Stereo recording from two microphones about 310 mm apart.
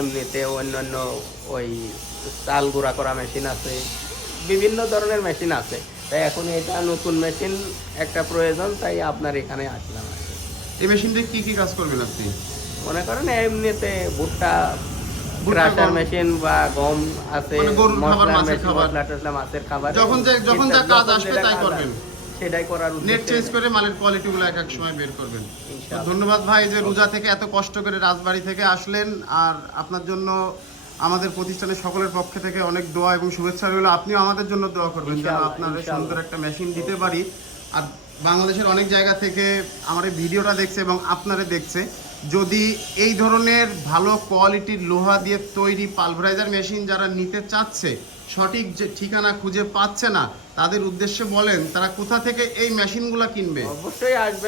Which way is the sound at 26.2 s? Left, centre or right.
Centre.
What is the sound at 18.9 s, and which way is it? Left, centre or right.
Speech, centre.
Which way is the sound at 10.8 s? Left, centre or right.
Centre.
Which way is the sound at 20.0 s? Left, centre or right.
Centre.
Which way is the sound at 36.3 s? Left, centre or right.
Centre.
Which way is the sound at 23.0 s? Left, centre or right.
Centre.